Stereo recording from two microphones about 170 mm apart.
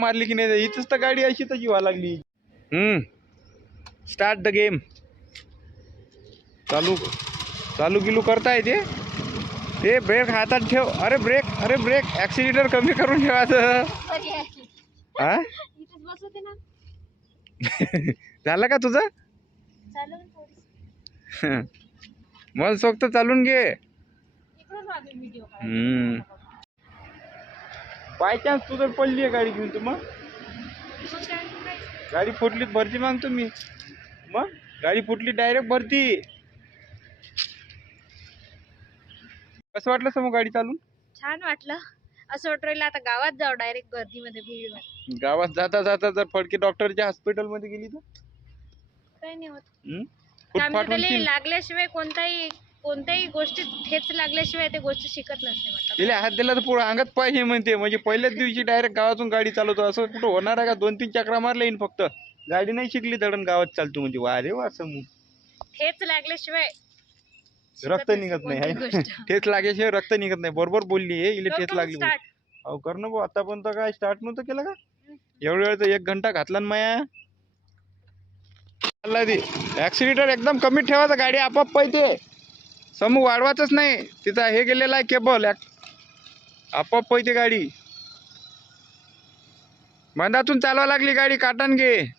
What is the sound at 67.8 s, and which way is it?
Speech, centre (ahead or behind).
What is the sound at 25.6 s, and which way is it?
Livestock, 5° left (ahead or behind).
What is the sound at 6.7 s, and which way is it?
Engine starting, 15° left (ahead or behind).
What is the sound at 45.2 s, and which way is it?
A man's voice, 5° right (ahead or behind).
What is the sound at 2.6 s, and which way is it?
Speech, 5° left (ahead or behind).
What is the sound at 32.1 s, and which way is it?
A man's voice, centre (ahead or behind).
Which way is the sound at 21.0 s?
15° left (ahead or behind).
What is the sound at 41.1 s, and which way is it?
A woman's voice, 5° left (ahead or behind).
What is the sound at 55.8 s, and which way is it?
A man's voice, 5° right (ahead or behind).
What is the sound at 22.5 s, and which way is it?
Speech, 10° left (ahead or behind).